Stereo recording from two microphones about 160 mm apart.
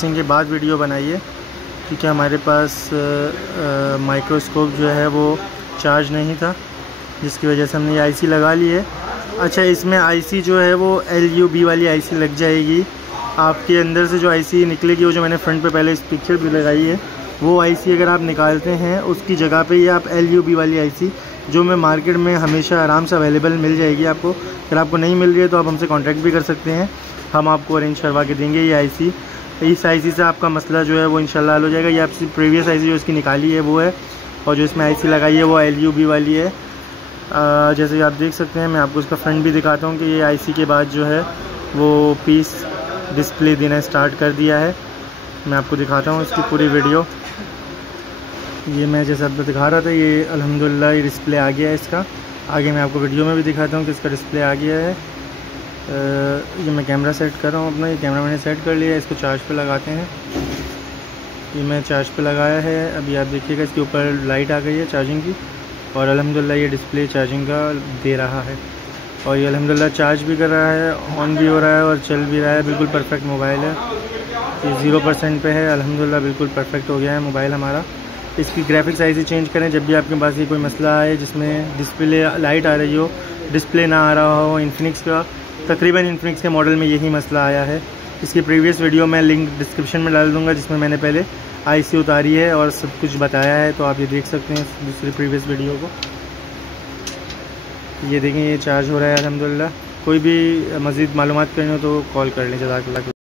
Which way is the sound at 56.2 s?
20° left (ahead or behind).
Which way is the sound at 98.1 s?
15° left (ahead or behind).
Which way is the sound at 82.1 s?
10° left (ahead or behind).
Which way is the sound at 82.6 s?
10° left (ahead or behind).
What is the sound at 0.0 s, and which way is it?
Speech, 20° left (ahead or behind).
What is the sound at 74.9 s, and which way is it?
Speech, 10° left (ahead or behind).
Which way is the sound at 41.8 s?
15° left (ahead or behind).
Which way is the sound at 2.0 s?
20° left (ahead or behind).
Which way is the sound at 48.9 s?
25° left (ahead or behind).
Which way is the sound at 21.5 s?
15° left (ahead or behind).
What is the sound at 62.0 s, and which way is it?
Speech, 15° left (ahead or behind).